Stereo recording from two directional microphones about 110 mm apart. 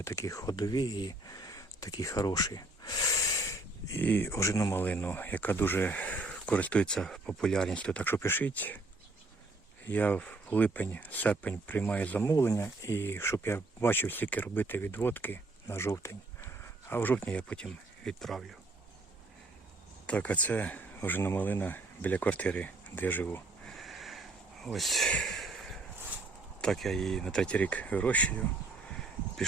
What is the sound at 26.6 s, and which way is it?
Speech, 5° left (ahead or behind).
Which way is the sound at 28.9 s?
5° left (ahead or behind).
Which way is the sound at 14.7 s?
20° left (ahead or behind).